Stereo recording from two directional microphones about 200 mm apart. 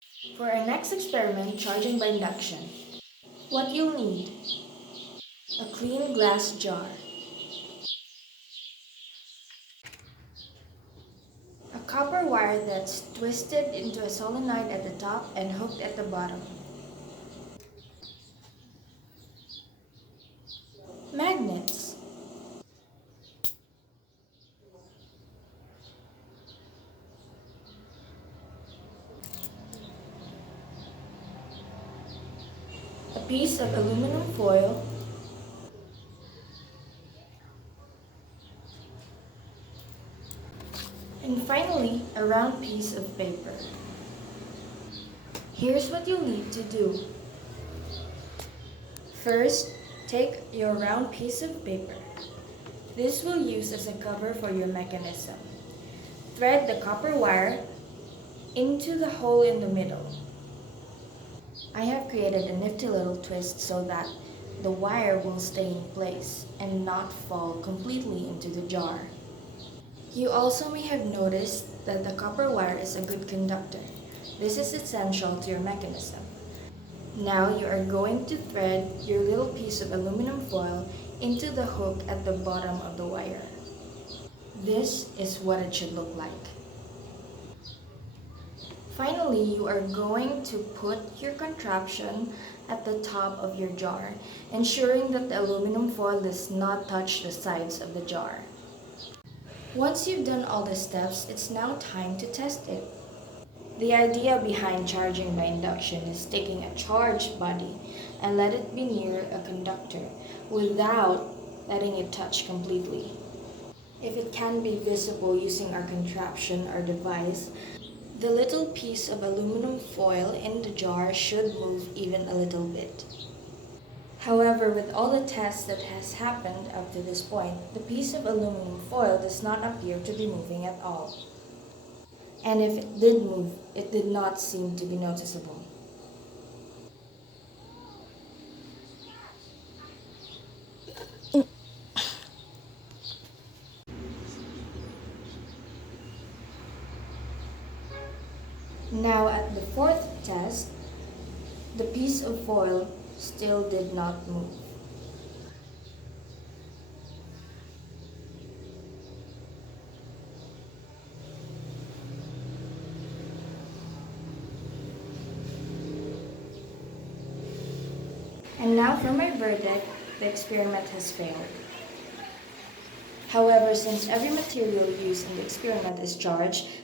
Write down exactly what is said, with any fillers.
For our next experiment, charging by induction, what you'll need: a clean glass jar, a copper wire that's twisted into a solenoid at the top and hooked at the bottom, magnets, a piece of aluminum foil, and finally, a round piece of paper. Here's what you'll need to do. First, take your round piece of paper. This will use as a cover for your mechanism. Thread the copper wire into the hole in the middle. I have created a nifty little twist so that the wire will stay in place and not fall completely into the jar. You also may have noticed that the copper wire is a good conductor. This is essential to your mechanism. Now you are going to thread your little piece of aluminum foil into the hook at the bottom of the wire. This is what it should look like. Finally, you are going to put your contraption at the top of your jar, ensuring that the aluminum foil does not touch the sides of the jar. Once you've done all the steps, it's now time to test it. The idea behind charging by induction is taking a charged body and let it be near a conductor without letting it touch completely. If it can be visible using our contraption or device, the little piece of aluminum foil in the jar should move even a little bit. However, with all the tests that has happened up to this point, the piece of aluminum foil does not appear to be moving at all. And if it did move, it did not seem to be noticeable. Now at the fourth test, the piece of foil still did not move. And now for my verdict, the experiment has failed. However, since every material used in the experiment is charged,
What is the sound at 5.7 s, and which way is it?
A woman's voice, 25° right (ahead or behind).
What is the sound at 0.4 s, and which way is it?
A woman's voice, 25° right (ahead or behind).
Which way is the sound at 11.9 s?
25° right (ahead or behind).